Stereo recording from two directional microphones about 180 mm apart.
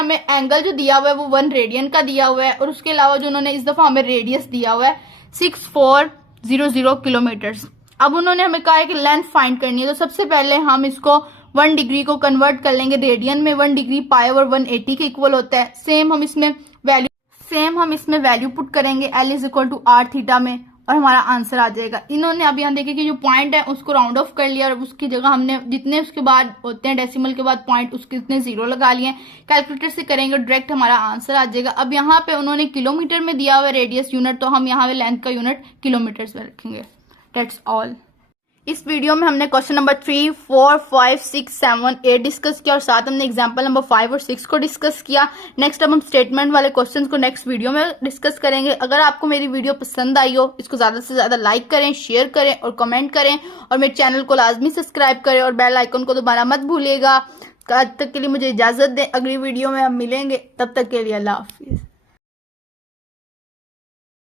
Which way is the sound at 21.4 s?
15° right (ahead or behind).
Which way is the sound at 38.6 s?
15° left (ahead or behind).